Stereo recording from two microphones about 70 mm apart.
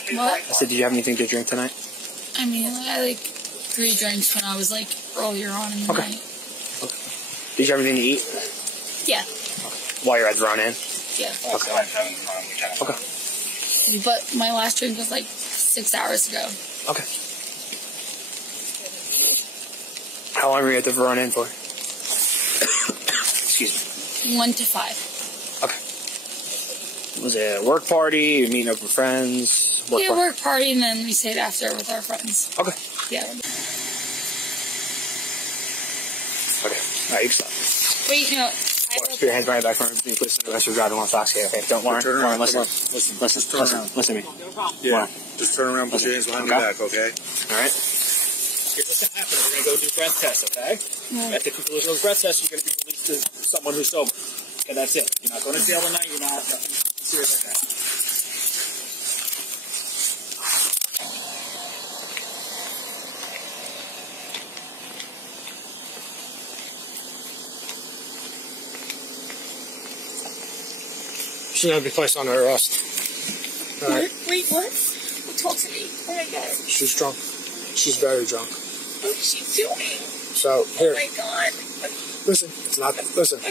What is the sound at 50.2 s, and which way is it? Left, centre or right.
Speech, left.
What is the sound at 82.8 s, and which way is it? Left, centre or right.
Speech, centre.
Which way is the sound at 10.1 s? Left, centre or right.
Left.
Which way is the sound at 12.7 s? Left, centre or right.
Left.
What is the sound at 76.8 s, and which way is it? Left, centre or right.
Speech, centre.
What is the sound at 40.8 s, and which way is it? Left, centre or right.
Speech, centre.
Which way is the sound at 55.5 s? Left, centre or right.
Left.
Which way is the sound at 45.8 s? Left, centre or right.
Left.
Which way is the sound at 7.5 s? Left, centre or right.
Left.